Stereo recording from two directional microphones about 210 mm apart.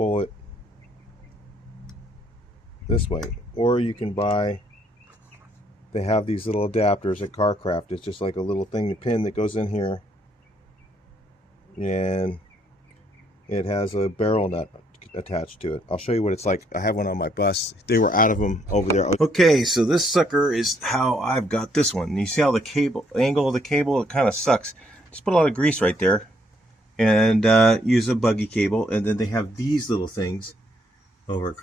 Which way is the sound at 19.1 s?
Centre (ahead or behind).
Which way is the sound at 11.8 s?
35° left (ahead or behind).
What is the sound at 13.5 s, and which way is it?
Speech, 30° left (ahead or behind).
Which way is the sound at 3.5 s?
25° left (ahead or behind).